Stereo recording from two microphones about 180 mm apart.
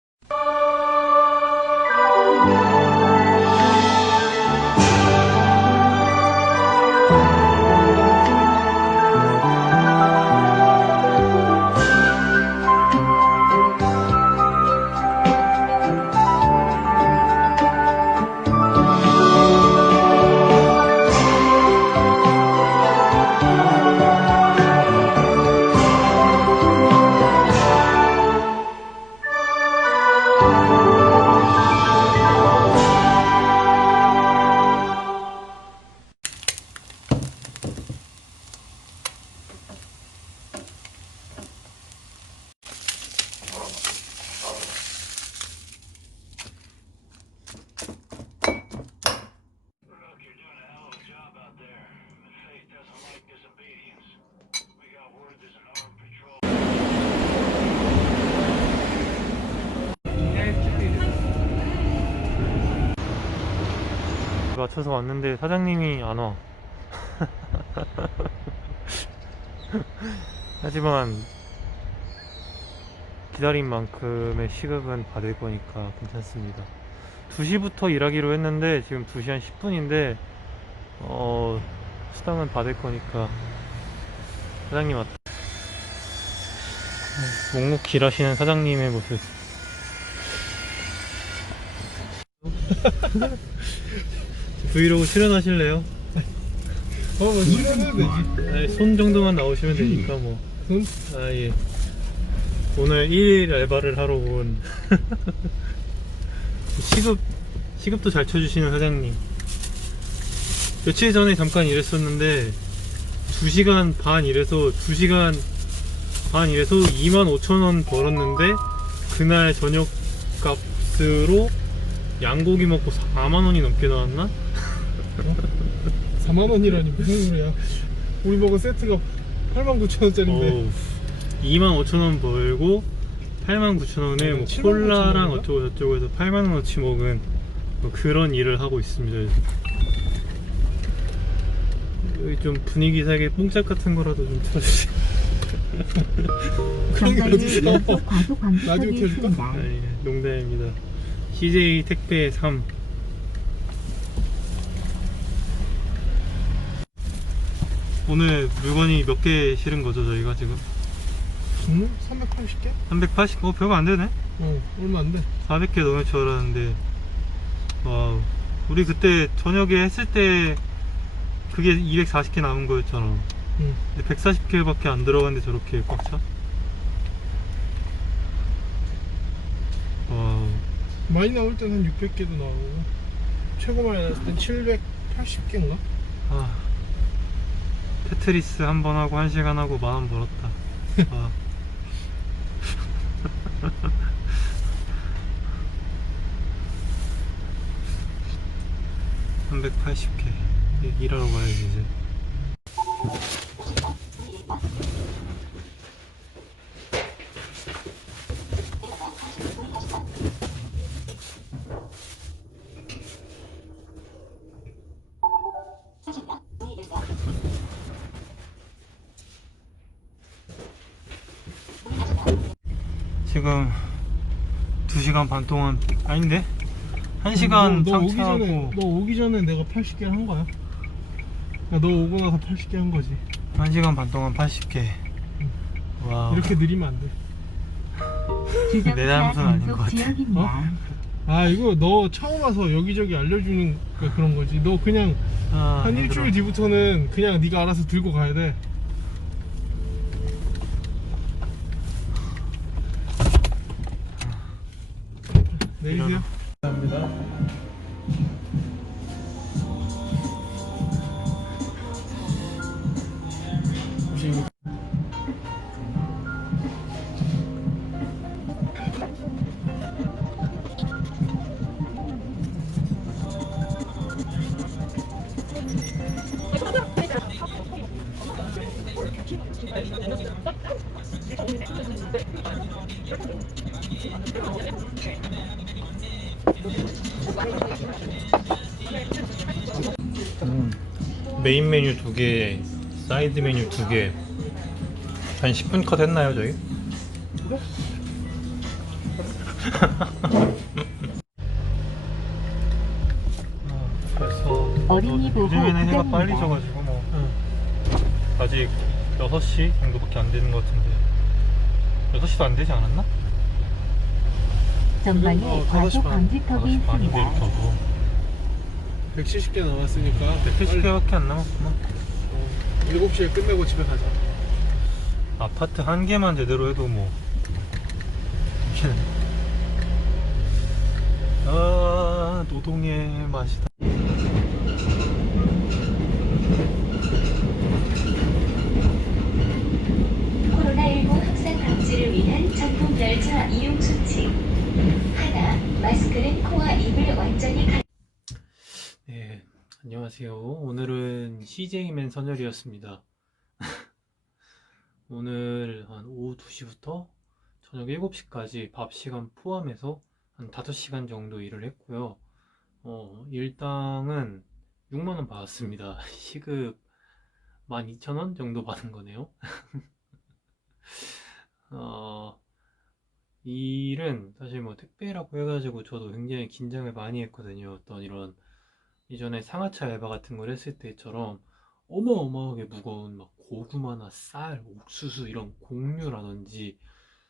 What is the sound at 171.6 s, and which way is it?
Speech, centre (ahead or behind).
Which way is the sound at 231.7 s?
55° right (ahead or behind).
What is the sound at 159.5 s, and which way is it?
Speech, centre (ahead or behind).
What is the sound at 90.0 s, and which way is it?
Vehicle, 10° right (ahead or behind).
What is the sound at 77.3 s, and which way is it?
Speech, 10° right (ahead or behind).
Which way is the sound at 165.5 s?
5° right (ahead or behind).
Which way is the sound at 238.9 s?
10° right (ahead or behind).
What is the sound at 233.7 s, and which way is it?
Speech, 10° right (ahead or behind).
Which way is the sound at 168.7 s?
Centre (ahead or behind).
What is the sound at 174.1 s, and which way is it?
Speech, centre (ahead or behind).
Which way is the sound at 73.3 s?
10° right (ahead or behind).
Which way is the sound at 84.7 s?
5° right (ahead or behind).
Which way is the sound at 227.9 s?
10° right (ahead or behind).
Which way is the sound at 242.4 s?
45° right (ahead or behind).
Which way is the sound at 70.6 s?
15° right (ahead or behind).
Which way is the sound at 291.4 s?
Centre (ahead or behind).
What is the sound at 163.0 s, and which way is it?
Speech, 5° right (ahead or behind).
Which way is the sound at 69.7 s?
15° right (ahead or behind).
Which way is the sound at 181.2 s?
60° right (ahead or behind).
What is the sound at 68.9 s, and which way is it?
Vehicle, 10° right (ahead or behind).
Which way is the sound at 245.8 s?
45° right (ahead or behind).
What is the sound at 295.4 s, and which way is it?
Speech, 5° left (ahead or behind).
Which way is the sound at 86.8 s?
15° right (ahead or behind).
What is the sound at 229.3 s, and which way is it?
Speech, 60° right (ahead or behind).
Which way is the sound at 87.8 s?
5° right (ahead or behind).